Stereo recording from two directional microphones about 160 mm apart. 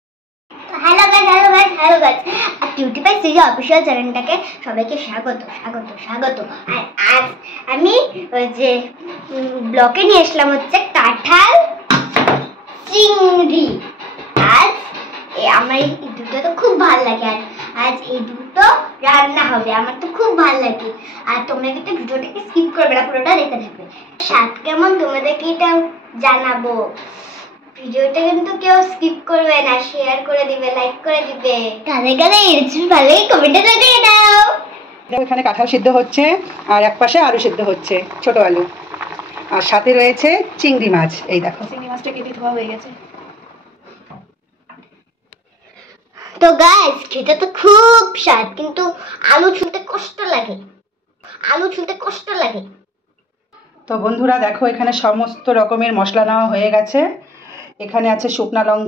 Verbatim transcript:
Hello guys hello guys hello guys cutie pie CG official চ্যানেলটাকে সবাইকে স্বাগত স্বাগত স্বাগত আর আজ আমি ওই যে ব্লগে নিয়ে আসলাম হচ্ছে কাঁঠাল চিংড়ি। আজ আমার এই দুটো তো খুব ভালো লাগে আর আজ এই দুটো রান্না হবে, আমার তো খুব ভালো লাগে। আর তোমরা কিন্তু ভিডিওটাকে স্কিপ করবে না, পুরোটা দেখতে থাকবে। স্বাদ কেমন তোমাদেরকে এটা জানাবো। ভিডিওটা কিন্তু কেউ স্কিপ করবে না, শেয়ার করে দিবে, লাইক করে দিবে। কাদের কাদের এই রেসিপি ভালো লাগে কমেন্টে জানিয়ে দাও। এখানে কাঁঠাল সিদ্ধ হচ্ছে আর এক পাশে আলু সিদ্ধ হচ্ছে, ছোট আলু, আর সাথে রয়েছে চিংড়ি মাছ। এই দেখো চিংড়ি মাছটা কেটে ধোয়া হয়ে গেছে। তো গাইস খেতে তো খুব স্বাদ, কিন্তু আলু ছুলতে কষ্ট লাগে, আলু ছুলতে কষ্ট লাগে। তো বন্ধুরা দেখো এখানে সমস্ত রকমের মশলা নেওয়া হয়ে গেছে। এখানে আছে শুকনা লঙ্কা,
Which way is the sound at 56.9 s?
20° right (ahead or behind).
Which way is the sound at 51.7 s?
20° right (ahead or behind).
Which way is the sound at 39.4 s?
15° right (ahead or behind).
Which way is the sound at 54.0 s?
10° right (ahead or behind).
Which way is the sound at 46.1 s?
20° right (ahead or behind).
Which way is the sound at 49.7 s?
20° right (ahead or behind).